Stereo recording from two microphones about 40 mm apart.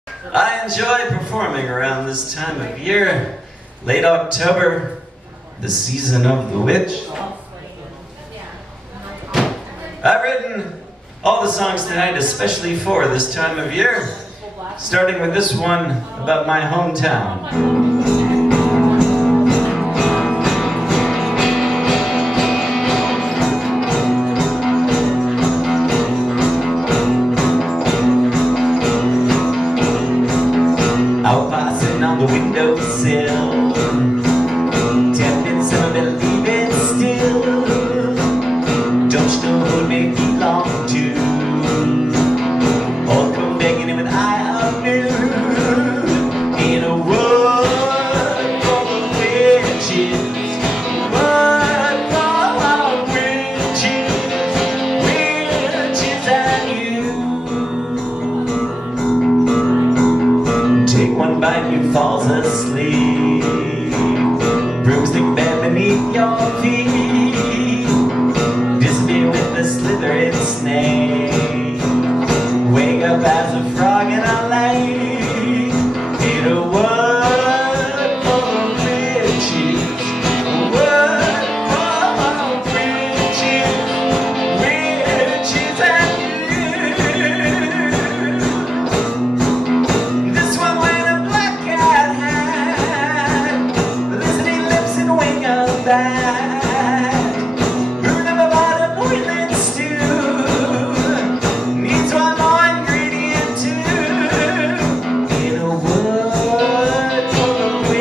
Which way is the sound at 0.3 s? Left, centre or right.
Centre.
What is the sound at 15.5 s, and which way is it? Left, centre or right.
A man's voice, centre.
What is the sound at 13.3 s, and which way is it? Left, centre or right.
A man's voice, centre.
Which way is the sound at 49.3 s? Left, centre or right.
Centre.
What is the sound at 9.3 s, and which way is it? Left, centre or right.
Slam, centre.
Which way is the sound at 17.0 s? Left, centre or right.
Centre.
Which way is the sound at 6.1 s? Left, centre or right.
Centre.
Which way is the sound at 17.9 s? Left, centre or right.
Centre.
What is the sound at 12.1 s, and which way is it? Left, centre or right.
A man's voice, right.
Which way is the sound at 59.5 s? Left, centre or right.
Centre.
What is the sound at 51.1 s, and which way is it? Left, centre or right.
Music, centre.